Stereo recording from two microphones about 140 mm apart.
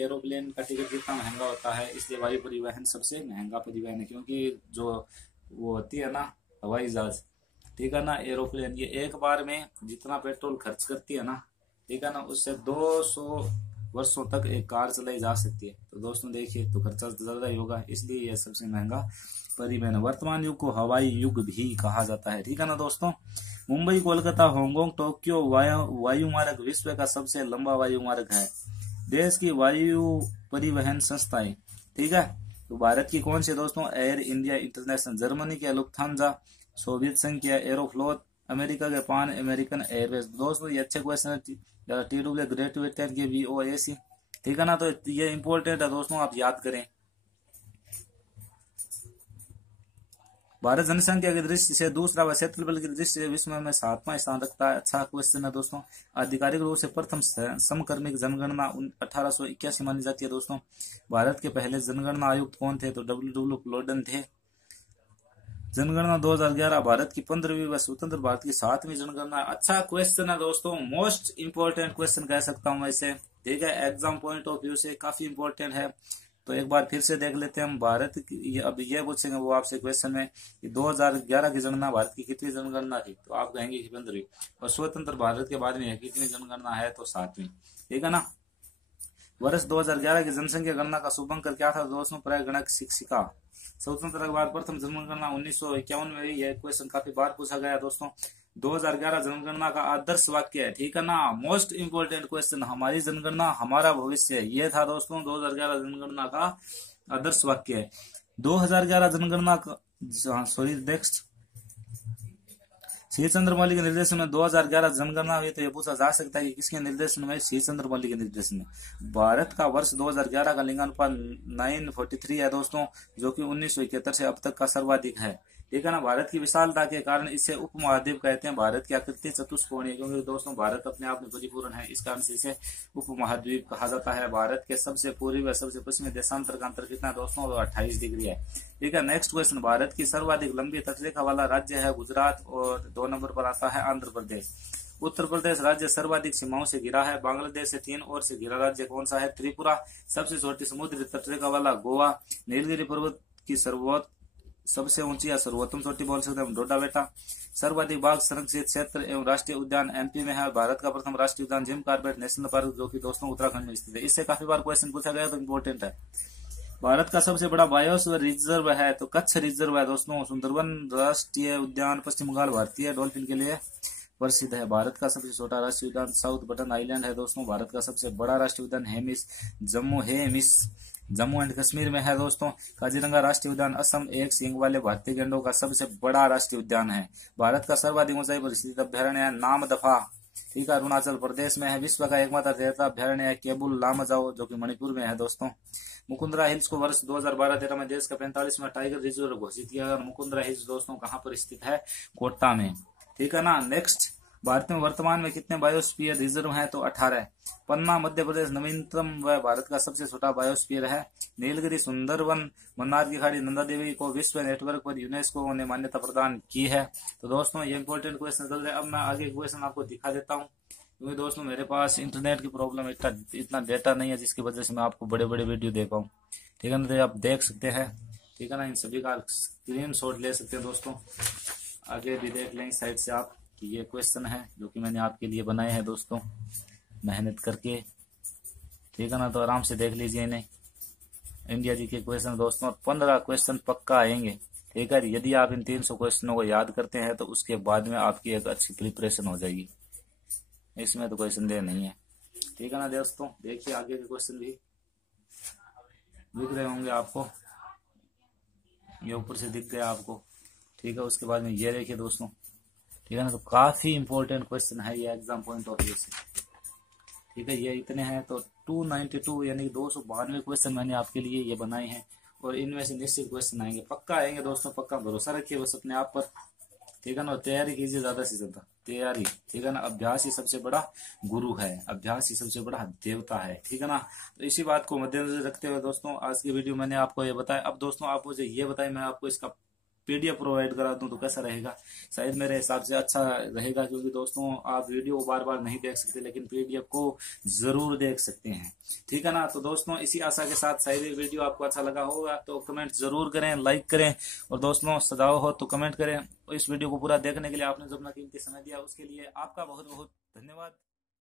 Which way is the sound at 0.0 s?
10° right (ahead or behind).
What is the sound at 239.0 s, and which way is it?
Speech, 15° right (ahead or behind).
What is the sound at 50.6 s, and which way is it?
A man's voice, 20° right (ahead or behind).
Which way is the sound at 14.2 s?
20° right (ahead or behind).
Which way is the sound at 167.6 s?
25° right (ahead or behind).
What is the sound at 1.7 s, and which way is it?
Speech, centre (ahead or behind).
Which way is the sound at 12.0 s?
Centre (ahead or behind).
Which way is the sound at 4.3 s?
10° right (ahead or behind).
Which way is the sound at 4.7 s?
10° left (ahead or behind).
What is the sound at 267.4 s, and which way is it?
Speech, 15° right (ahead or behind).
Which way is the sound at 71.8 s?
15° right (ahead or behind).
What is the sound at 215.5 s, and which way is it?
Speech, 20° right (ahead or behind).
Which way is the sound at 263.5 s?
15° right (ahead or behind).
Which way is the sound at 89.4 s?
20° right (ahead or behind).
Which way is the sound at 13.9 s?
5° right (ahead or behind).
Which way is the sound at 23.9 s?
25° right (ahead or behind).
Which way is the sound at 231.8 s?
15° right (ahead or behind).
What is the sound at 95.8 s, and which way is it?
A man's voice, 20° right (ahead or behind).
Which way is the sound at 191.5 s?
25° right (ahead or behind).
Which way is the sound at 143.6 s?
20° right (ahead or behind).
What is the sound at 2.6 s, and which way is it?
Speech, 20° right (ahead or behind).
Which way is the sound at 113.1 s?
25° right (ahead or behind).